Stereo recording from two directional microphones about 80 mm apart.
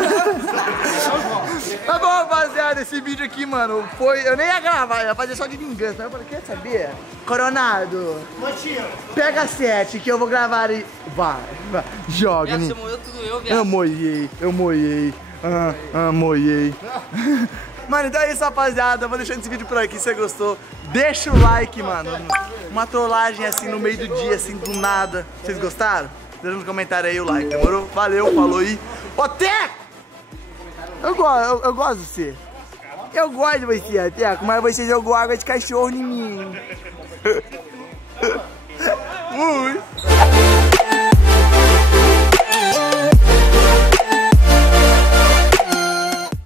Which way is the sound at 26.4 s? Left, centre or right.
Centre.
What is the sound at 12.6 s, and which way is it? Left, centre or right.
A man's voice, centre.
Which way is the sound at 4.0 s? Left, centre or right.
Centre.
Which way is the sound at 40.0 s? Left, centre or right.
Left.